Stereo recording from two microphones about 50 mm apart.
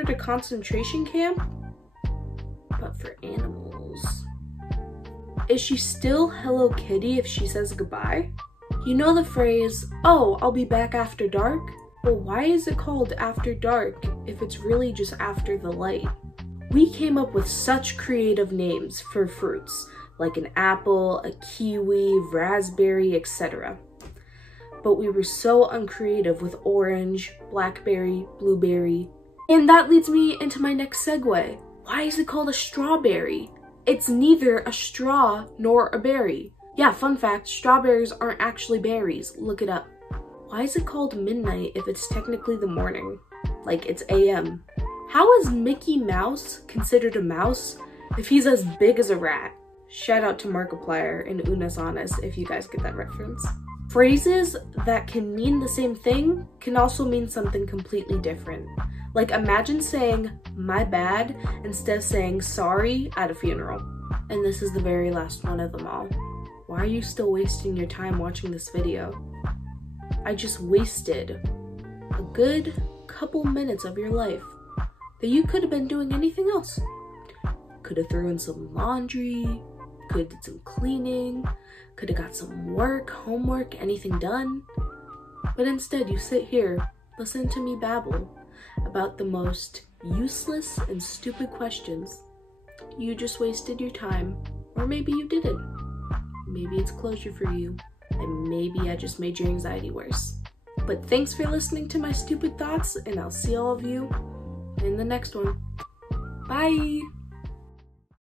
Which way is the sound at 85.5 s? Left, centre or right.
Left.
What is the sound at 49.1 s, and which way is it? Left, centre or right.
Speech, centre.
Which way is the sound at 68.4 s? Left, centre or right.
Centre.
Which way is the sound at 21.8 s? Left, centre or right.
Centre.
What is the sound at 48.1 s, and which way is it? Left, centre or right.
Speech, left.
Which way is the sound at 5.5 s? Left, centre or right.
Centre.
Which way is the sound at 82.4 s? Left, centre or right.
Centre.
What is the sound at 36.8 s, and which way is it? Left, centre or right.
Speech, left.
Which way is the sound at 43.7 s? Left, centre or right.
Left.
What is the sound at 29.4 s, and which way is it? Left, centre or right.
A woman's voice, left.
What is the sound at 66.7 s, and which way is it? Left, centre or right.
Speech, centre.